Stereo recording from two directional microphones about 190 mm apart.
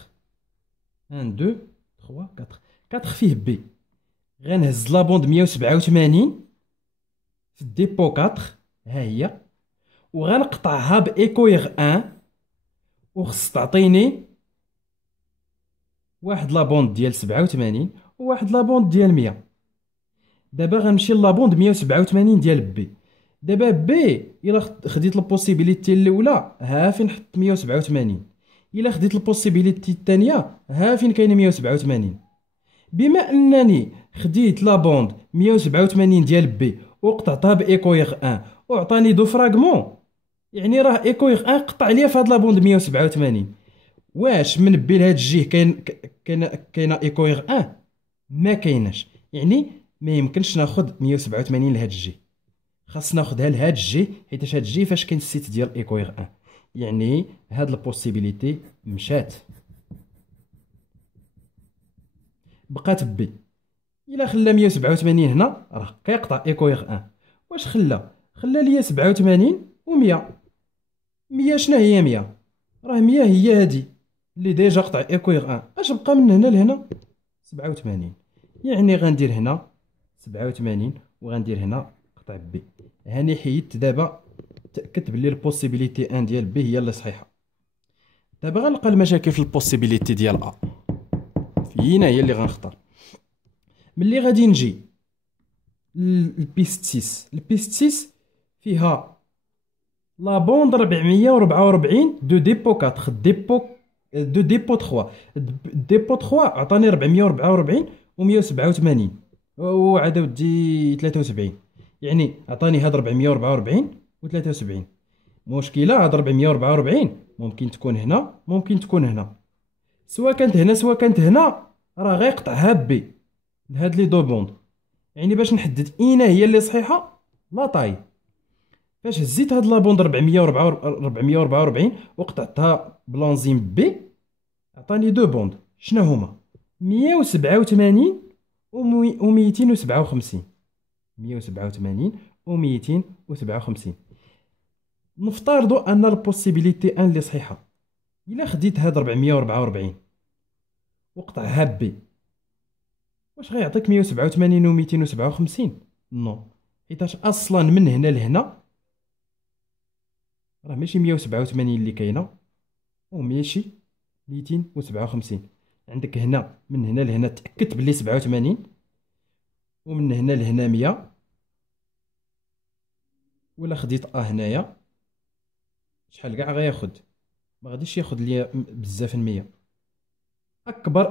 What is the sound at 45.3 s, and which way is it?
Speech, 35° left (ahead or behind).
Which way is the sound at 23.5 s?
30° left (ahead or behind).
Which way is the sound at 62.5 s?
35° left (ahead or behind).